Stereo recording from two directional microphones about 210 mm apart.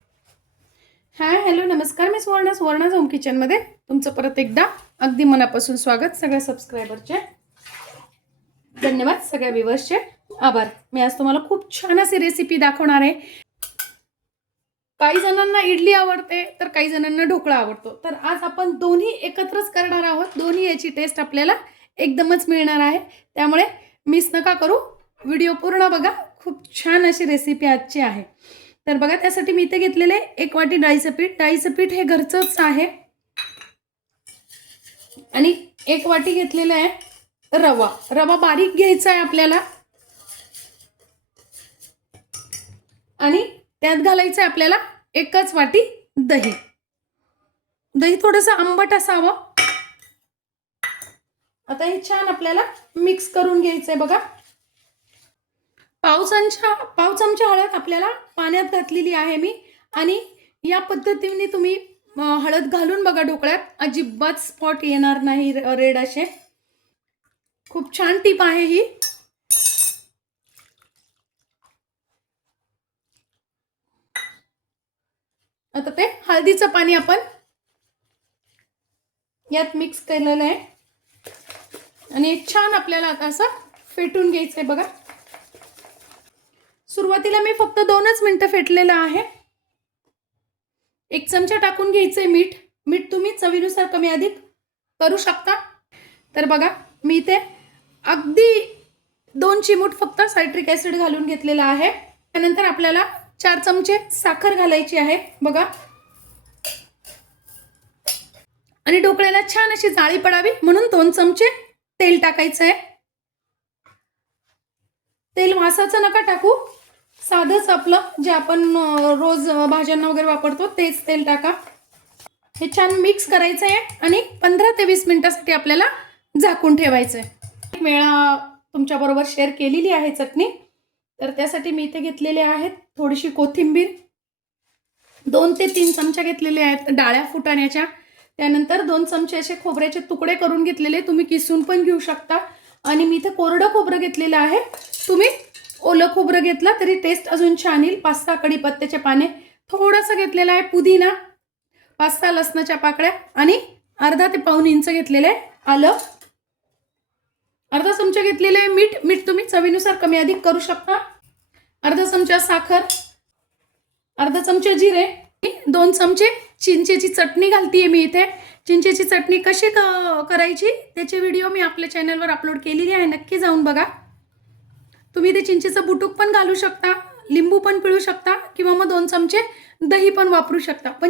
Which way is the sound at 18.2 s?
30° right (ahead or behind).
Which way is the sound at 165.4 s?
50° right (ahead or behind).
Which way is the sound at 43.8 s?
45° right (ahead or behind).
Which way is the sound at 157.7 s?
40° right (ahead or behind).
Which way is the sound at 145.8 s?
45° right (ahead or behind).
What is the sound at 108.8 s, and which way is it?
A woman's voice, 50° right (ahead or behind).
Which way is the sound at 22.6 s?
40° right (ahead or behind).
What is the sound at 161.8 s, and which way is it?
A woman's voice, 45° right (ahead or behind).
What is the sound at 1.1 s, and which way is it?
A woman's voice, 40° right (ahead or behind).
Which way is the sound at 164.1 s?
35° right (ahead or behind).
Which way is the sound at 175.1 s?
50° right (ahead or behind).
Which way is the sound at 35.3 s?
40° right (ahead or behind).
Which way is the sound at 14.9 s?
25° right (ahead or behind).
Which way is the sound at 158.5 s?
45° right (ahead or behind).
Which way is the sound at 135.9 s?
40° right (ahead or behind).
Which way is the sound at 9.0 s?
30° right (ahead or behind).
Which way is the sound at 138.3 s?
40° right (ahead or behind).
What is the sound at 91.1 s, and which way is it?
A woman's voice, 50° right (ahead or behind).